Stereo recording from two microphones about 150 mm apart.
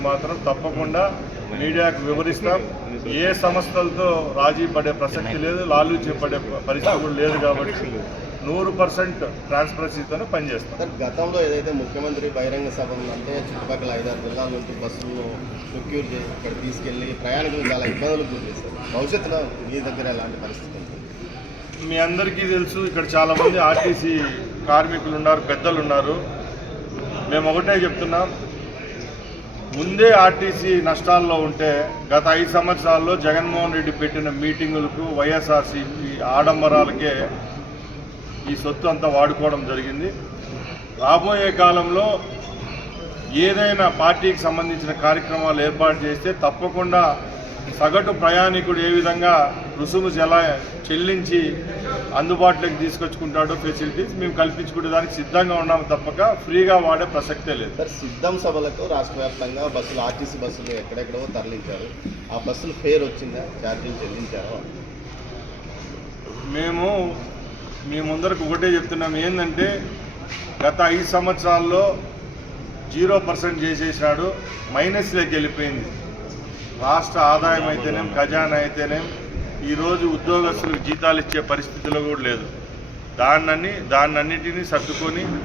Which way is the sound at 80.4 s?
15° left (ahead or behind).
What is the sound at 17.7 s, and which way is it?
A man's voice, 65° right (ahead or behind).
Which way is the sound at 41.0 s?
10° left (ahead or behind).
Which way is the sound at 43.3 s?
10° left (ahead or behind).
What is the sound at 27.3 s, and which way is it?
A man's voice, 10° left (ahead or behind).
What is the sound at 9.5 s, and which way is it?
A man's voice, 10° left (ahead or behind).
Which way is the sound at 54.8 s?
10° left (ahead or behind).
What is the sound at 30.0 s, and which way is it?
A man's voice, 10° left (ahead or behind).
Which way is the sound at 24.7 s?
15° left (ahead or behind).